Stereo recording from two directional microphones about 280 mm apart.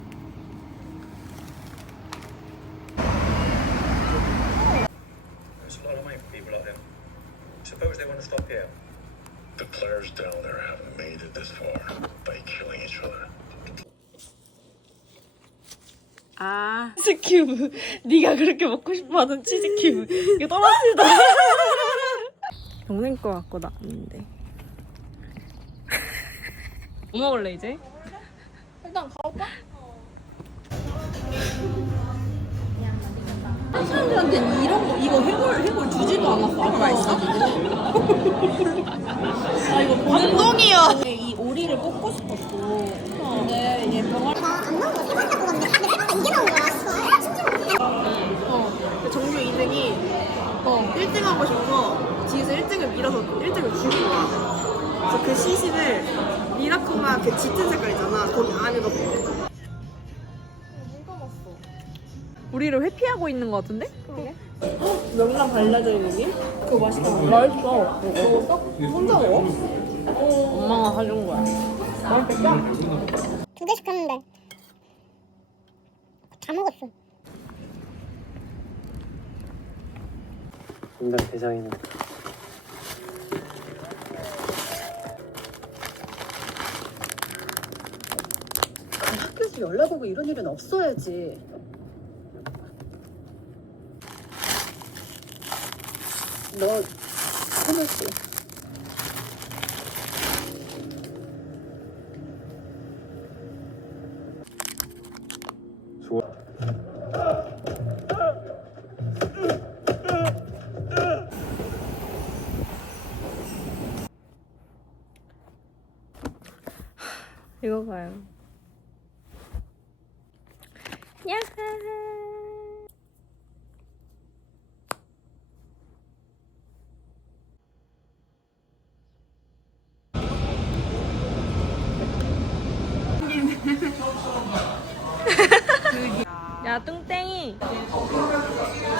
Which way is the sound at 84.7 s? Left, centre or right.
Centre.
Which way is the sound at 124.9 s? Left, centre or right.
Centre.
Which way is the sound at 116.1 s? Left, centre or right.
Centre.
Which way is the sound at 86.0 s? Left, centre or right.
Centre.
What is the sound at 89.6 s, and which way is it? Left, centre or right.
Speech, left.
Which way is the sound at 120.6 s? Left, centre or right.
Centre.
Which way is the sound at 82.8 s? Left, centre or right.
Centre.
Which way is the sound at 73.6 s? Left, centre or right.
Centre.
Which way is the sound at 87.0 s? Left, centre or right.
Centre.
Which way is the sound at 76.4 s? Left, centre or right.
Centre.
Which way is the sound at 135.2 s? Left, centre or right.
Centre.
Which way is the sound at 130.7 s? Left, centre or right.
Centre.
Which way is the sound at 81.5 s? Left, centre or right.
Centre.